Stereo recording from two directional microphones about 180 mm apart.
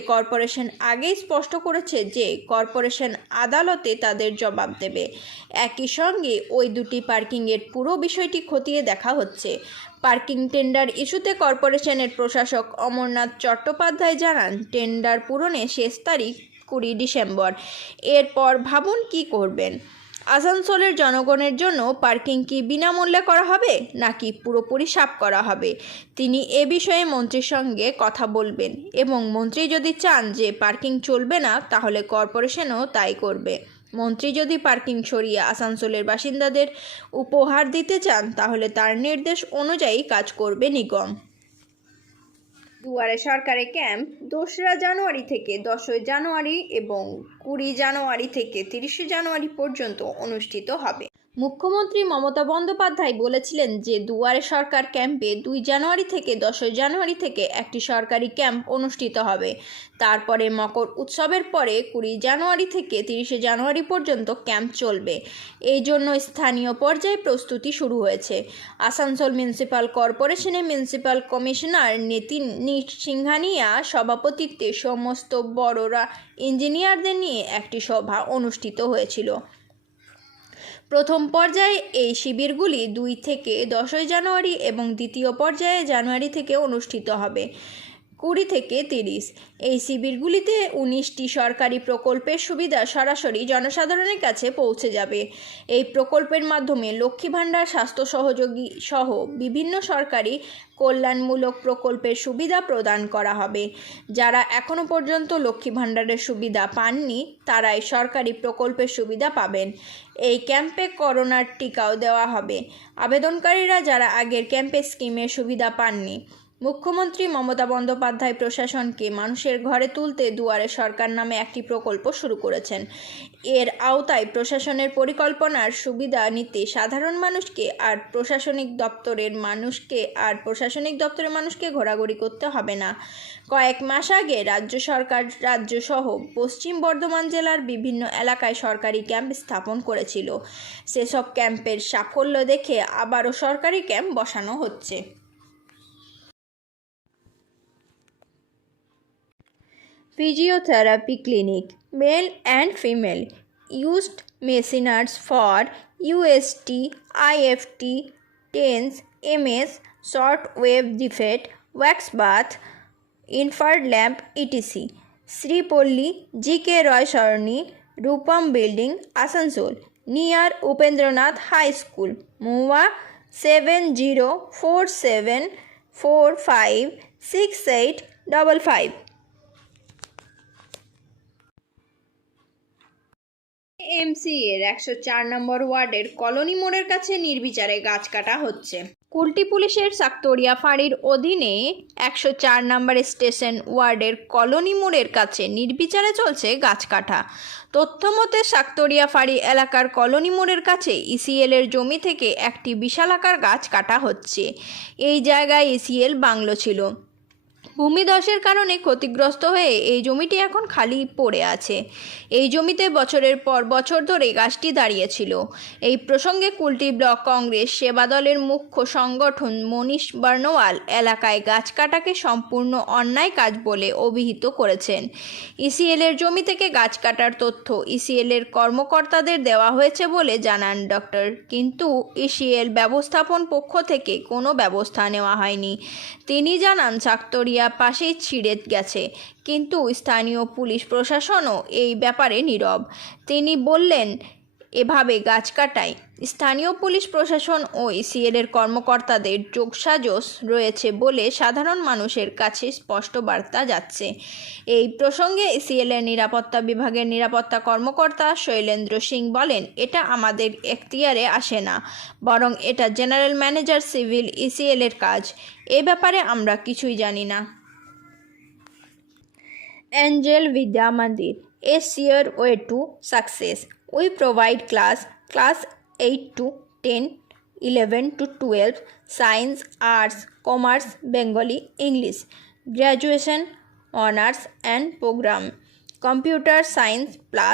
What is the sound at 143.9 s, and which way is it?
A woman's voice, 35° right (ahead or behind).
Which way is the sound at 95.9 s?
30° right (ahead or behind).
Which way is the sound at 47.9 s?
15° left (ahead or behind).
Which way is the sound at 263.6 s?
40° right (ahead or behind).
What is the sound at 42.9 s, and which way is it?
A woman's voice, 15° left (ahead or behind).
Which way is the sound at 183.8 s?
15° left (ahead or behind).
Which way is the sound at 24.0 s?
35° right (ahead or behind).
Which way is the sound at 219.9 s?
45° right (ahead or behind).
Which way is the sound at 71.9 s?
30° right (ahead or behind).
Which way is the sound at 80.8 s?
35° right (ahead or behind).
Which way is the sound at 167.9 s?
40° right (ahead or behind).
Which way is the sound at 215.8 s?
45° right (ahead or behind).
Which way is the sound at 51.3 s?
25° right (ahead or behind).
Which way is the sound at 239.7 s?
40° right (ahead or behind).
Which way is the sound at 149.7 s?
40° right (ahead or behind).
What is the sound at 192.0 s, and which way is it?
A woman's voice, 45° right (ahead or behind).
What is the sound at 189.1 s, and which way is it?
Speech, 40° right (ahead or behind).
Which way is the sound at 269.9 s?
40° right (ahead or behind).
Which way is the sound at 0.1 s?
30° right (ahead or behind).